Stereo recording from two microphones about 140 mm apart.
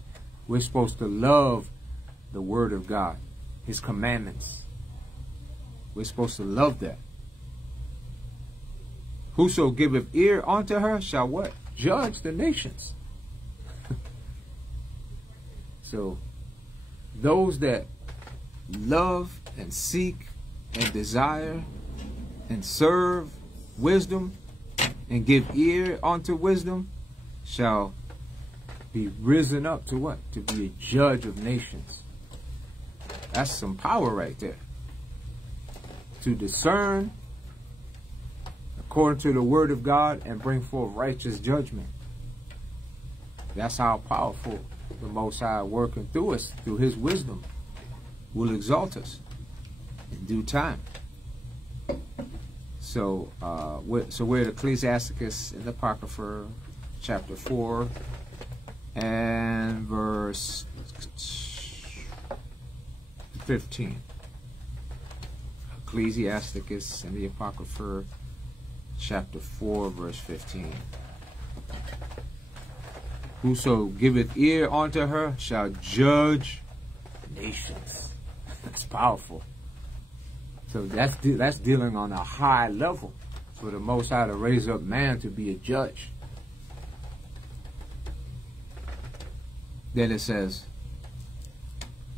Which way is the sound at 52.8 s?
Centre (ahead or behind).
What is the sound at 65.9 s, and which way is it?
Speech, 5° right (ahead or behind).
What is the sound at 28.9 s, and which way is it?
Speech, 15° right (ahead or behind).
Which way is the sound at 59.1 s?
Centre (ahead or behind).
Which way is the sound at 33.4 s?
5° right (ahead or behind).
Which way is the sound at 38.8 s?
10° right (ahead or behind).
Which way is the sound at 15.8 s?
10° right (ahead or behind).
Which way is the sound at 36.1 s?
10° right (ahead or behind).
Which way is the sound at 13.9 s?
10° right (ahead or behind).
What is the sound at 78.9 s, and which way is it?
A man's voice, 10° right (ahead or behind).